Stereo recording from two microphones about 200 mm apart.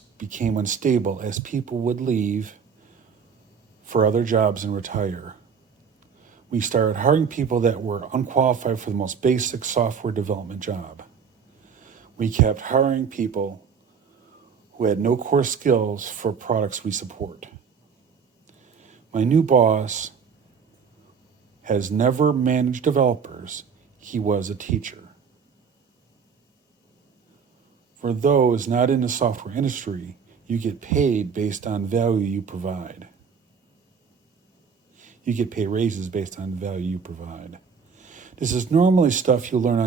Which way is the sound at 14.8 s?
40° right (ahead or behind).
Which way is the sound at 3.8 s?
40° right (ahead or behind).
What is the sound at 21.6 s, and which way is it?
Speech, 40° right (ahead or behind).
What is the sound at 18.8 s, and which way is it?
Speech, 35° right (ahead or behind).